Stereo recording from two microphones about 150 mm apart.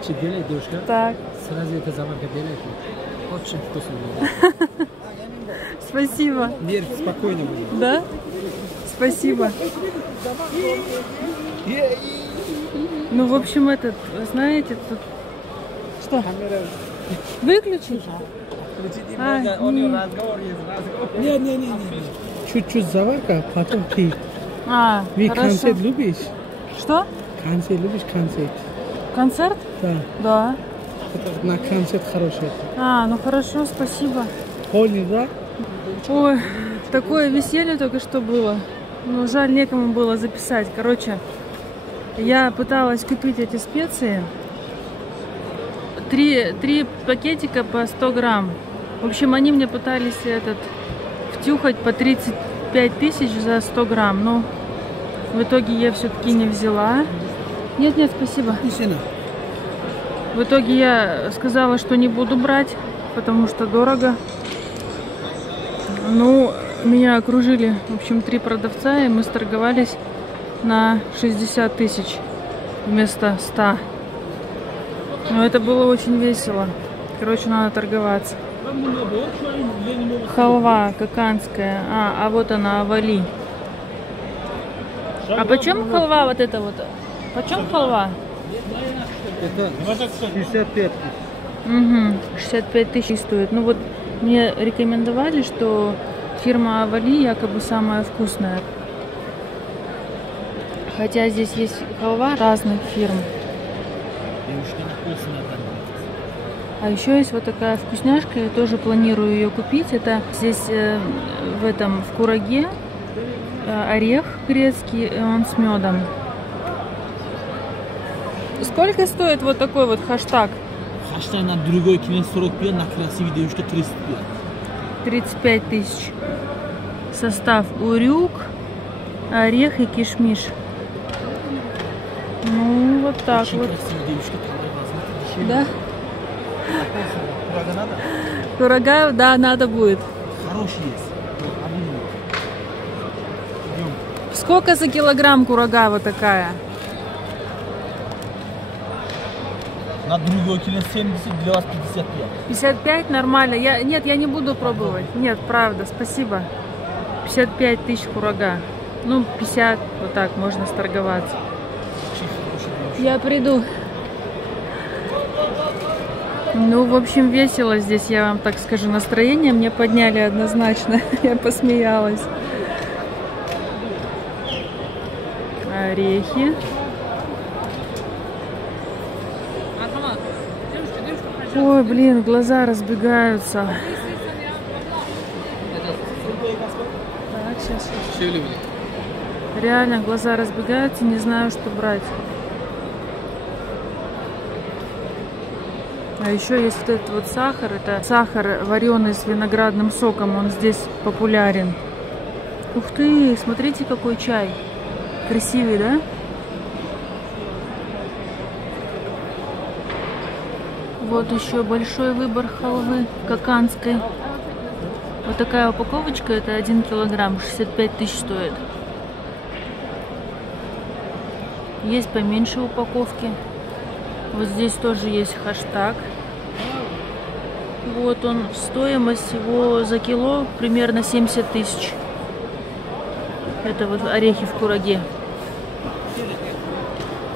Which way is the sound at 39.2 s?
15° right (ahead or behind).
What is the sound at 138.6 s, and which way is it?
Speech, 20° right (ahead or behind).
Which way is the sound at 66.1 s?
15° right (ahead or behind).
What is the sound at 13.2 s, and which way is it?
Speech, 15° right (ahead or behind).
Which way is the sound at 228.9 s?
5° right (ahead or behind).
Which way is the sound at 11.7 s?
55° right (ahead or behind).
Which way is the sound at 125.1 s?
10° right (ahead or behind).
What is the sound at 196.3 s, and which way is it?
Speech, 15° right (ahead or behind).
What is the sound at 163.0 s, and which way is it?
Speech, 30° right (ahead or behind).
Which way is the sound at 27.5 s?
75° right (ahead or behind).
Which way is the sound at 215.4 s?
10° right (ahead or behind).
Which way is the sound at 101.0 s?
5° right (ahead or behind).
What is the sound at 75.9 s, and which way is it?
Speech, 25° right (ahead or behind).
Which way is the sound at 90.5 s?
90° right.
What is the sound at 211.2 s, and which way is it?
Speech, 5° right (ahead or behind).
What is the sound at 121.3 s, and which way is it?
Speech, 50° right (ahead or behind).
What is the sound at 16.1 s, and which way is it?
Speech, 20° left (ahead or behind).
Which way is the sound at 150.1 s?
35° right (ahead or behind).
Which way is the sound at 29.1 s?
10° right (ahead or behind).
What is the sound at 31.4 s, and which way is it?
Speech, 75° right (ahead or behind).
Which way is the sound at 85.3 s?
10° right (ahead or behind).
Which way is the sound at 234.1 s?
10° right (ahead or behind).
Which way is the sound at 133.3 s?
10° right (ahead or behind).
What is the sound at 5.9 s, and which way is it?
Speech, 25° right (ahead or behind).